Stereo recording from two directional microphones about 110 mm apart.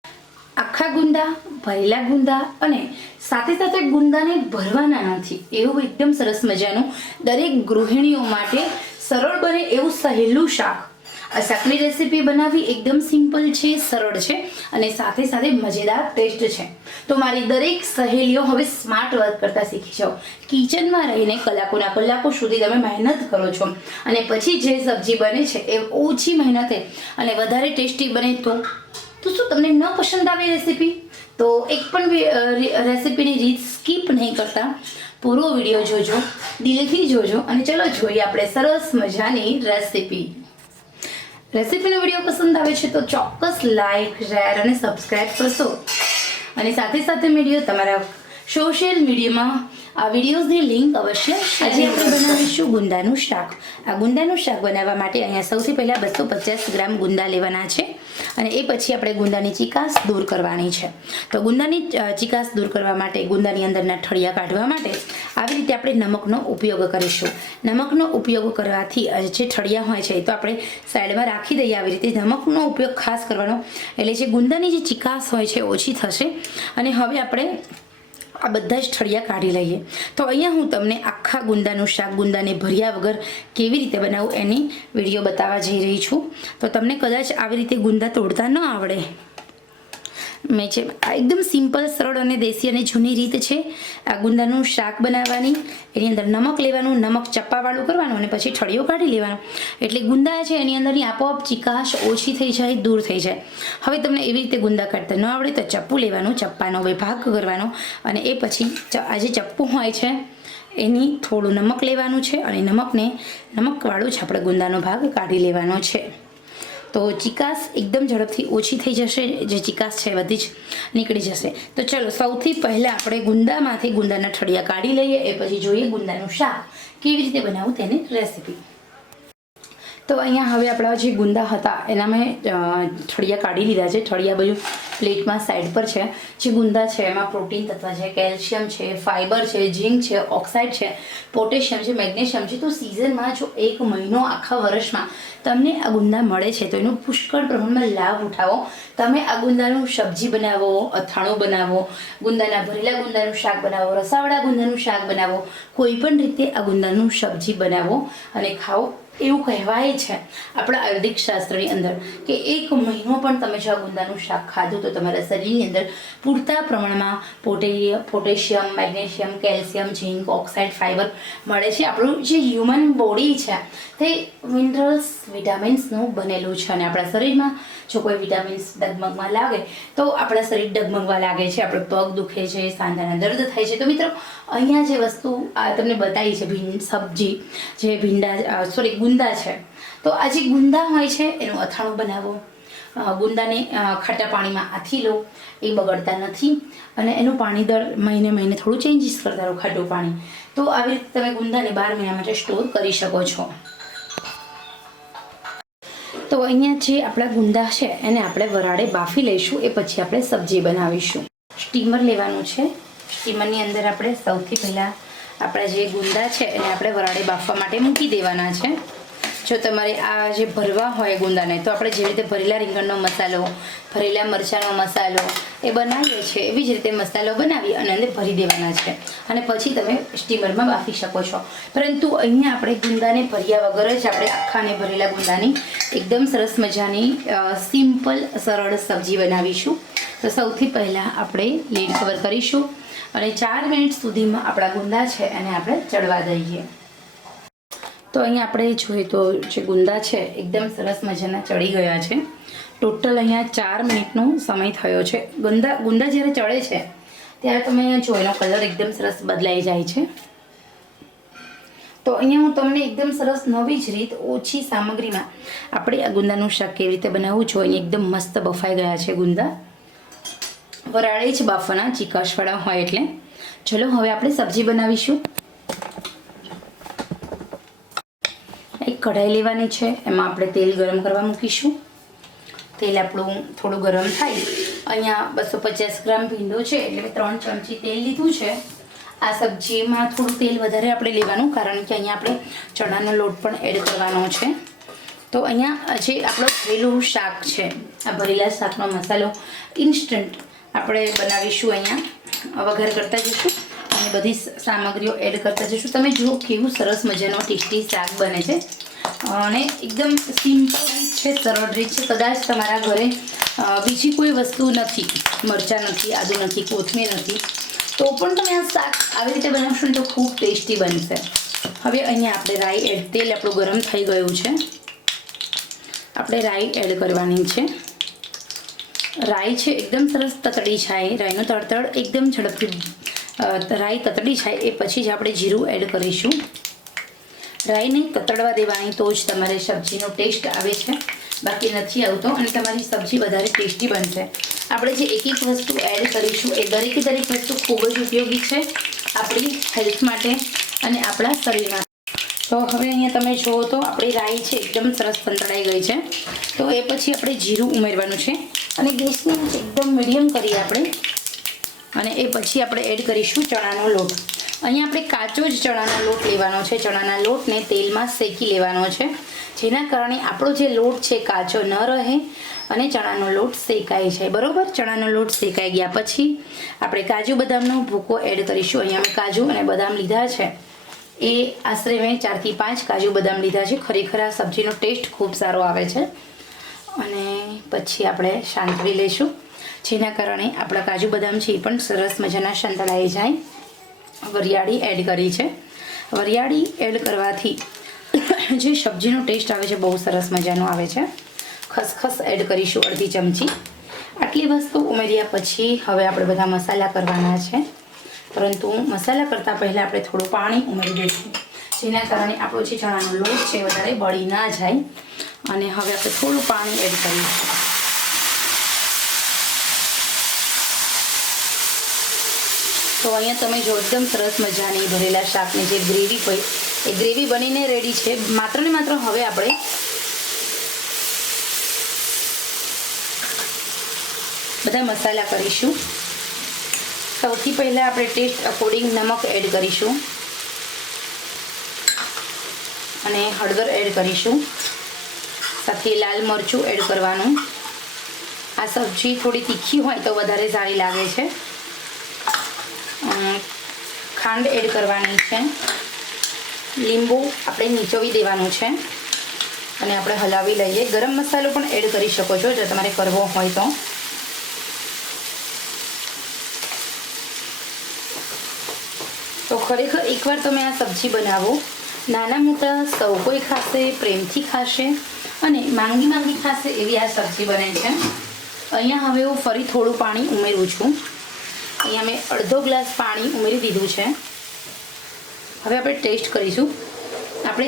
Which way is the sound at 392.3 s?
35° left (ahead or behind).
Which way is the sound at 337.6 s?
5° left (ahead or behind).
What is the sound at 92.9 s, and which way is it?
Speech, 45° left (ahead or behind).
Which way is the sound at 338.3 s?
45° left (ahead or behind).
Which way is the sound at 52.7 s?
50° left (ahead or behind).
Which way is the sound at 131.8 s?
30° left (ahead or behind).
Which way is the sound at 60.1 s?
40° left (ahead or behind).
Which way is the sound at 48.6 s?
35° left (ahead or behind).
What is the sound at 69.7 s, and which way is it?
A woman's voice, 40° left (ahead or behind).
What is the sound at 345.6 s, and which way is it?
Speech, centre (ahead or behind).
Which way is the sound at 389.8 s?
40° left (ahead or behind).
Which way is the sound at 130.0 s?
45° left (ahead or behind).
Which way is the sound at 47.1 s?
10° left (ahead or behind).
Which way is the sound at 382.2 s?
45° left (ahead or behind).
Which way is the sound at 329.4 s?
55° left (ahead or behind).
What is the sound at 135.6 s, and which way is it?
Speech, 40° left (ahead or behind).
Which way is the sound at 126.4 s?
30° right (ahead or behind).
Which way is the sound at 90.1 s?
40° left (ahead or behind).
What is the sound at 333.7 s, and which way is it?
Speech, 50° left (ahead or behind).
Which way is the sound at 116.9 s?
40° left (ahead or behind).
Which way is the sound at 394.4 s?
35° left (ahead or behind).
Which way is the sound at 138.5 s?
Centre (ahead or behind).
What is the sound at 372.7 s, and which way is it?
Speech, 35° left (ahead or behind).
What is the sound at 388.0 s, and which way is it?
Speech, 40° left (ahead or behind).